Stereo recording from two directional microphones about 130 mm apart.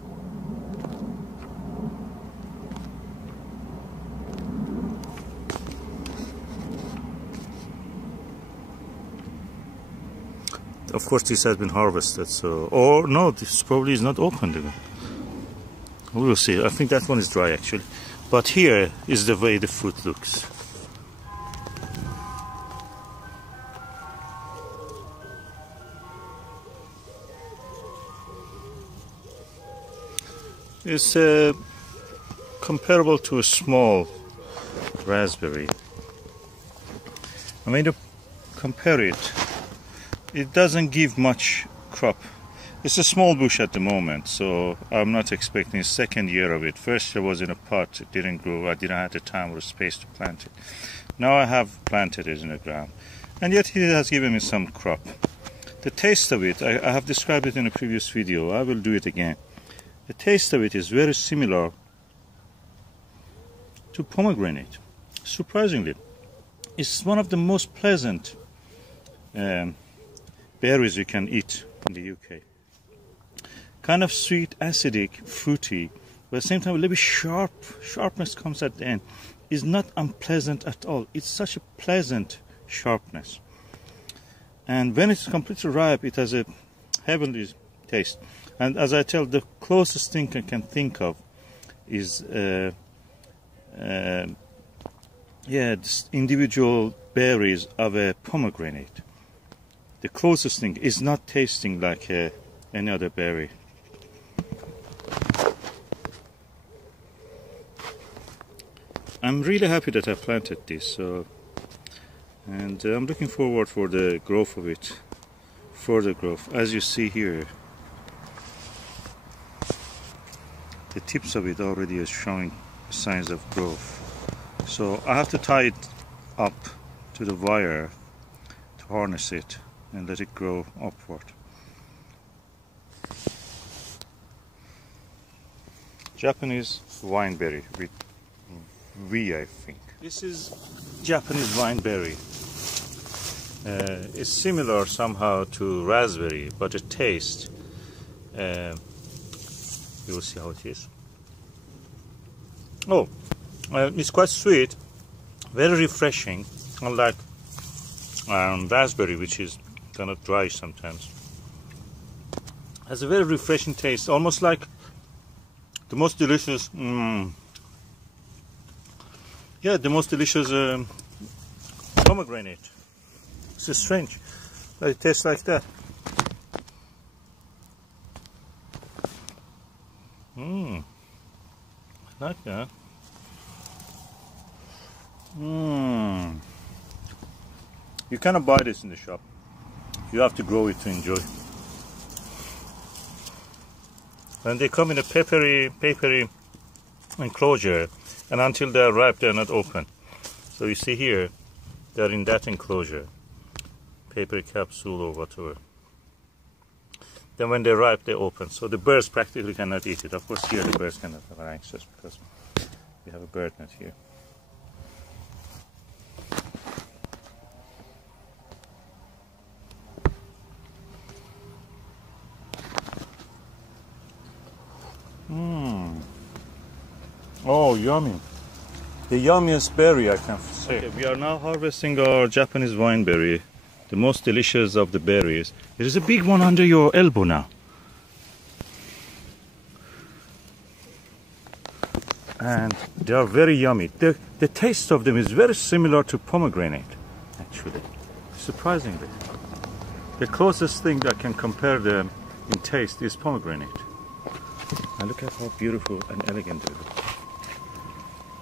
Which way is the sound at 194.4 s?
10° left (ahead or behind).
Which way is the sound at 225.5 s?
40° left (ahead or behind).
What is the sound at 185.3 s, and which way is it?
Speech, 5° left (ahead or behind).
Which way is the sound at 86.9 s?
10° left (ahead or behind).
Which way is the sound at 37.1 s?
20° left (ahead or behind).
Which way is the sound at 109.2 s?
Centre (ahead or behind).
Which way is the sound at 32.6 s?
10° left (ahead or behind).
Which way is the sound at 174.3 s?
20° left (ahead or behind).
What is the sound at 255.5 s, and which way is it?
Speech, 5° right (ahead or behind).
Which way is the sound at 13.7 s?
5° right (ahead or behind).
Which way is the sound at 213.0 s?
15° left (ahead or behind).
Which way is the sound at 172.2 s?
15° left (ahead or behind).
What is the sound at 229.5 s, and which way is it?
Speech, 45° left (ahead or behind).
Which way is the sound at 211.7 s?
20° left (ahead or behind).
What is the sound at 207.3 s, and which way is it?
Speech, 10° left (ahead or behind).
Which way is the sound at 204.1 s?
35° left (ahead or behind).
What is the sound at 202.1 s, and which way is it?
Speech, 35° left (ahead or behind).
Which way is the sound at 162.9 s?
5° left (ahead or behind).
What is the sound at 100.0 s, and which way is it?
Speech, 10° left (ahead or behind).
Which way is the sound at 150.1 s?
Centre (ahead or behind).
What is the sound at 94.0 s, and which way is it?
Speech, 10° left (ahead or behind).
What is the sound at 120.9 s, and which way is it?
Speech, centre (ahead or behind).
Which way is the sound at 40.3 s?
Centre (ahead or behind).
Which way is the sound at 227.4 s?
45° left (ahead or behind).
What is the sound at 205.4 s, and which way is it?
Speech, 25° left (ahead or behind).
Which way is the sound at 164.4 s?
Centre (ahead or behind).